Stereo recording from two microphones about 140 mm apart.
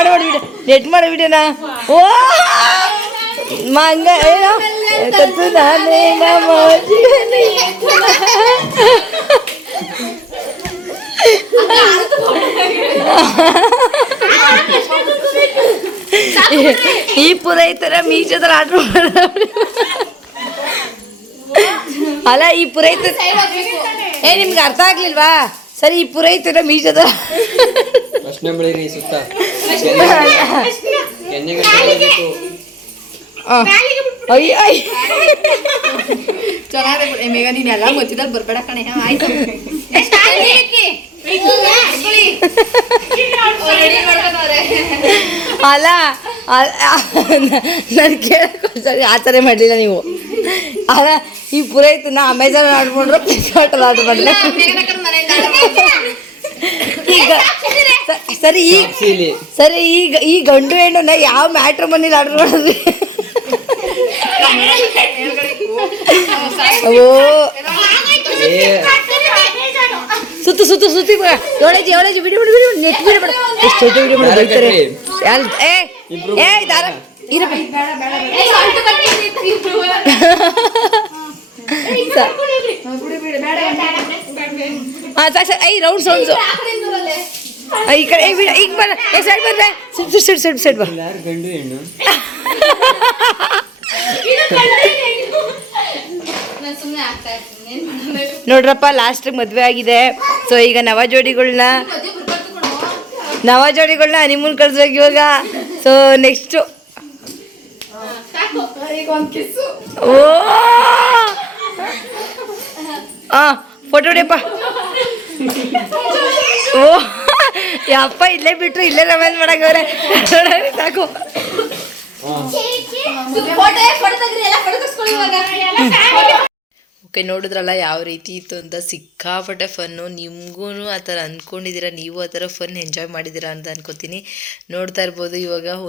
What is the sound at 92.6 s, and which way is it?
Snicker, 5° left (ahead or behind).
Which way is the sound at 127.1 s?
15° left (ahead or behind).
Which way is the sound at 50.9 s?
30° left (ahead or behind).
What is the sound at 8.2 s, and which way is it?
A child's voice, 5° right (ahead or behind).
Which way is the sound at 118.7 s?
25° left (ahead or behind).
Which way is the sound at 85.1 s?
25° left (ahead or behind).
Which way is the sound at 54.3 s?
10° left (ahead or behind).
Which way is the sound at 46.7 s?
20° left (ahead or behind).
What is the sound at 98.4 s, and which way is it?
Speech, centre (ahead or behind).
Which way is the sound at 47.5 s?
40° left (ahead or behind).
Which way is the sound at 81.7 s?
30° left (ahead or behind).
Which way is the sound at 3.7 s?
5° right (ahead or behind).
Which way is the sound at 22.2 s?
5° left (ahead or behind).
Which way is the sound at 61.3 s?
30° left (ahead or behind).